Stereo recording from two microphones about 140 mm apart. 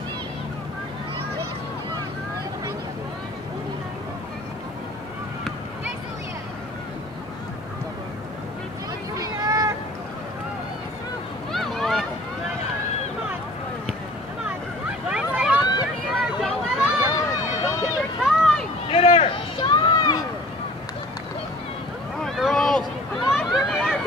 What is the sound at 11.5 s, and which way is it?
Boat, centre (ahead or behind).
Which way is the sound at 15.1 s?
10° right (ahead or behind).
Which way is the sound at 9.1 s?
25° right (ahead or behind).